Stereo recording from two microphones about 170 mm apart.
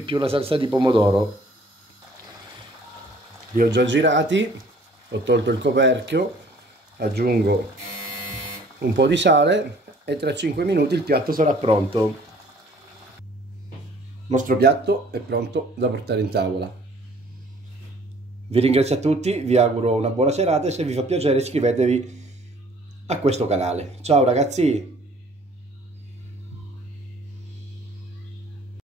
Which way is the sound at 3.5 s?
80° right.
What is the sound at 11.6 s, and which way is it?
Speech, 35° right (ahead or behind).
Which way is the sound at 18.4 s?
35° right (ahead or behind).